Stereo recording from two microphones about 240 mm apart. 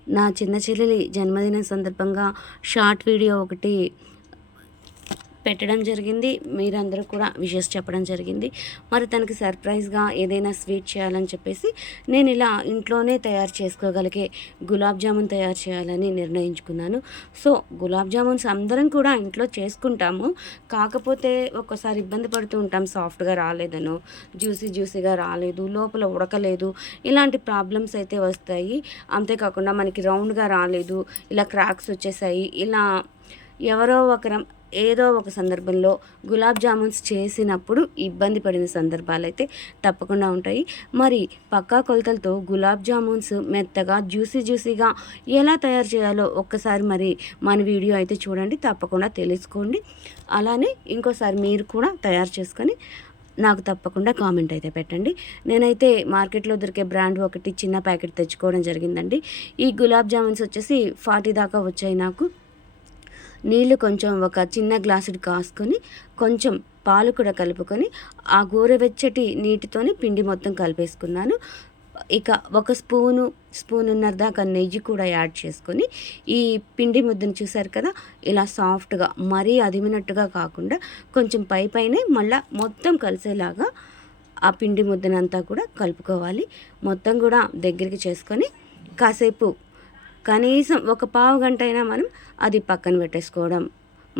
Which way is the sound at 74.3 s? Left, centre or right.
Centre.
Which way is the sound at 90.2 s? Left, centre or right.
Centre.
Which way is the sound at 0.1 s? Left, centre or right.
Centre.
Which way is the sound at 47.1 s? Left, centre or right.
Centre.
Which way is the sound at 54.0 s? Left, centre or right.
Centre.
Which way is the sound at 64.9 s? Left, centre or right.
Centre.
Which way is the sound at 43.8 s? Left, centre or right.
Centre.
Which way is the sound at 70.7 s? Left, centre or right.
Centre.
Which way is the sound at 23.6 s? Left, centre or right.
Centre.